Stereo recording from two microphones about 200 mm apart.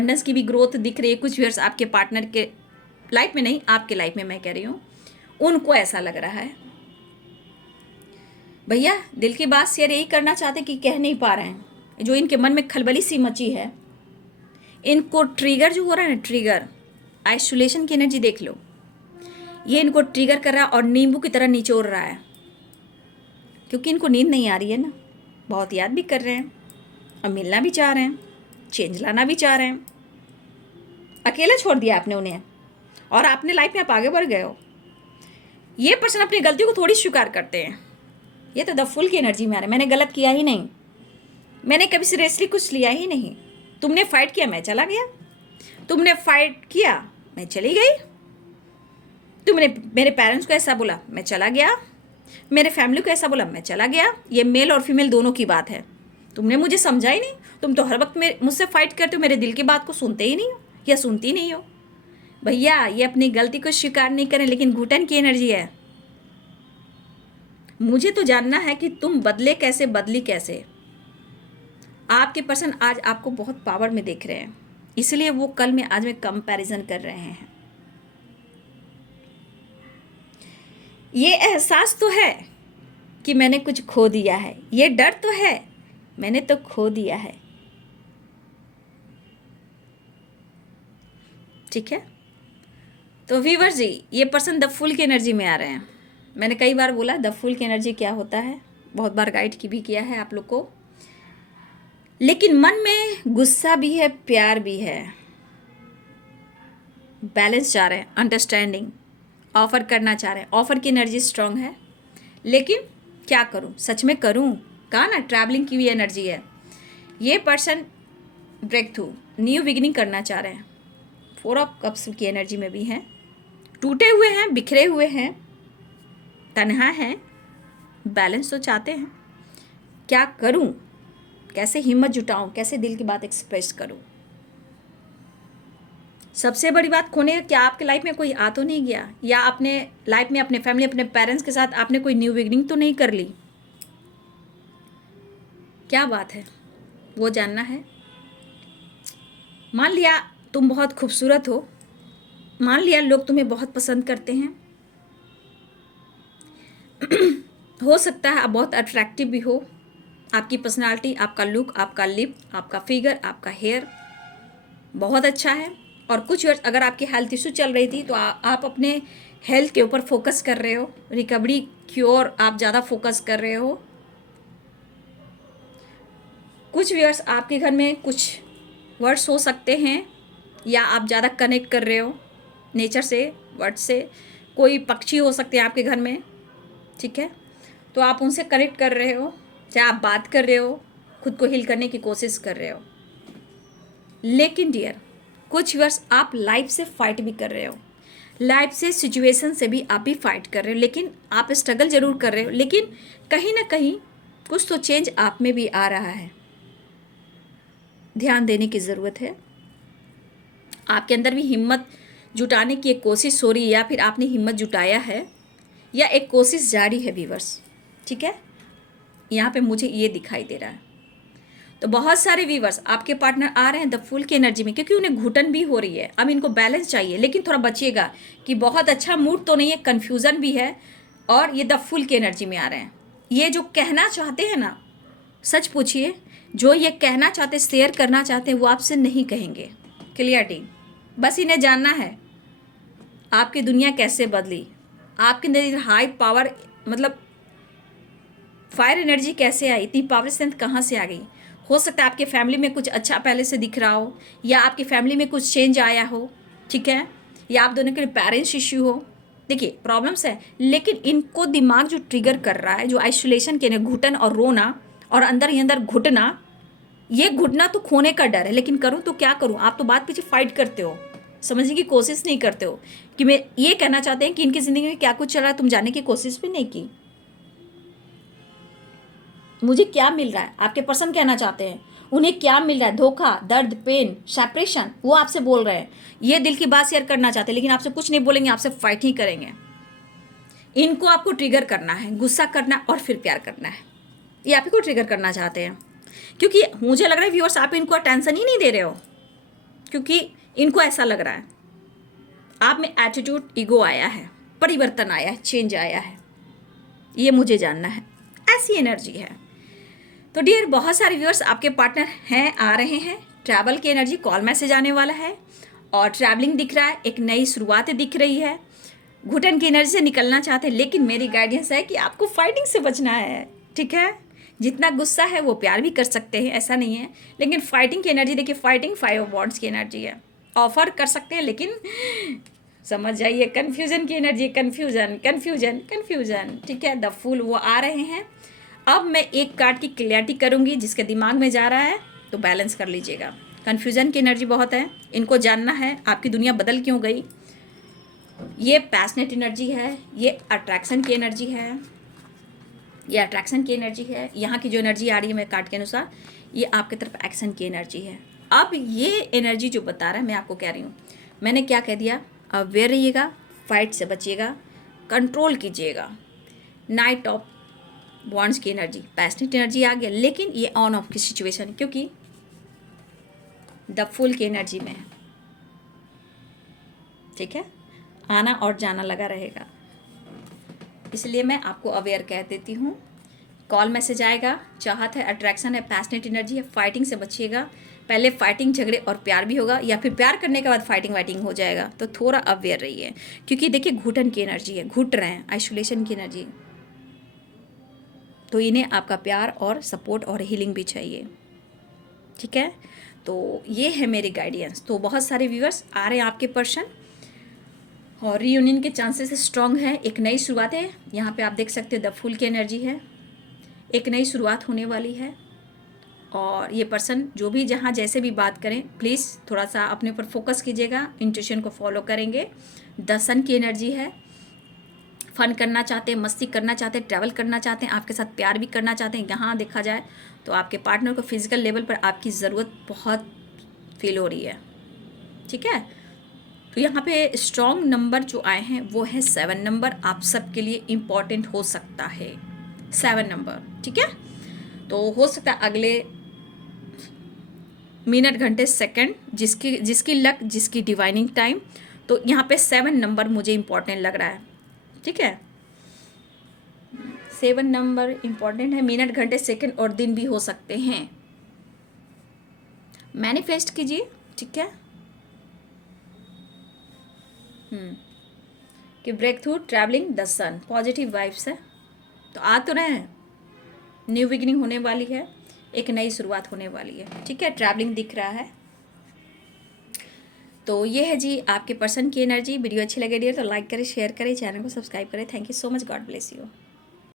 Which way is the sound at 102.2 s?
55° left (ahead or behind).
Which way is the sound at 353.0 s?
50° left (ahead or behind).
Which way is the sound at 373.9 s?
50° left (ahead or behind).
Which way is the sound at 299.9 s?
60° left (ahead or behind).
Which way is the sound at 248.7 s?
50° left (ahead or behind).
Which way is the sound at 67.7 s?
55° left (ahead or behind).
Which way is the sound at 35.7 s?
45° left (ahead or behind).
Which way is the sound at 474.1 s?
55° left (ahead or behind).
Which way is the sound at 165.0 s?
55° left (ahead or behind).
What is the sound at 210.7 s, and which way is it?
A woman's voice, 55° left (ahead or behind).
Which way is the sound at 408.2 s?
55° left (ahead or behind).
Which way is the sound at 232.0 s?
45° left (ahead or behind).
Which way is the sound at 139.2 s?
55° left (ahead or behind).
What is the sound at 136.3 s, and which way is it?
A woman's voice, 55° left (ahead or behind).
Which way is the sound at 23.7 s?
45° left (ahead or behind).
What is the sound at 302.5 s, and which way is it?
A woman's voice, 60° left (ahead or behind).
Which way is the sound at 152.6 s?
55° left (ahead or behind).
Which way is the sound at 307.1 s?
45° left (ahead or behind).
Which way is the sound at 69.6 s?
55° left (ahead or behind).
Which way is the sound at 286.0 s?
45° left (ahead or behind).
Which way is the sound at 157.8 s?
55° left (ahead or behind).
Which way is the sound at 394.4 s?
50° left (ahead or behind).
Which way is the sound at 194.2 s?
55° left (ahead or behind).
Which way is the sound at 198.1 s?
55° left (ahead or behind).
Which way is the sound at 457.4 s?
55° left (ahead or behind).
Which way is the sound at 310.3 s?
45° left (ahead or behind).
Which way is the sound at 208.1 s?
45° left (ahead or behind).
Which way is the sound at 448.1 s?
55° left (ahead or behind).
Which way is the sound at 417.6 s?
55° left (ahead or behind).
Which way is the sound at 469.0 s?
55° left (ahead or behind).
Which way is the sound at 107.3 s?
40° left (ahead or behind).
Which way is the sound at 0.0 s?
55° left (ahead or behind).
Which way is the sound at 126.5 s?
45° left (ahead or behind).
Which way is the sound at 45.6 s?
45° left (ahead or behind).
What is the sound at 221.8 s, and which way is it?
A woman's voice, 55° left (ahead or behind).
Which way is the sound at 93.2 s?
55° left (ahead or behind).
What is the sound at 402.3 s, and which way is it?
A woman's voice, 50° left (ahead or behind).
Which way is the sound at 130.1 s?
45° left (ahead or behind).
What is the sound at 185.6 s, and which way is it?
A woman's voice, 50° left (ahead or behind).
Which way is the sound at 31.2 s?
40° left (ahead or behind).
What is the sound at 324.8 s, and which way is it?
A woman's voice, 40° left (ahead or behind).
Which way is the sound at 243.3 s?
50° left (ahead or behind).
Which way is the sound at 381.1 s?
55° left (ahead or behind).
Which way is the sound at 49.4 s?
45° left (ahead or behind).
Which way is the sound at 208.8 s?
40° left (ahead or behind).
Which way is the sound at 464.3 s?
55° left (ahead or behind).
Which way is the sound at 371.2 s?
50° left (ahead or behind).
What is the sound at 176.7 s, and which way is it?
A woman's voice, 55° left (ahead or behind).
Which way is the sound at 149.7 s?
55° left (ahead or behind).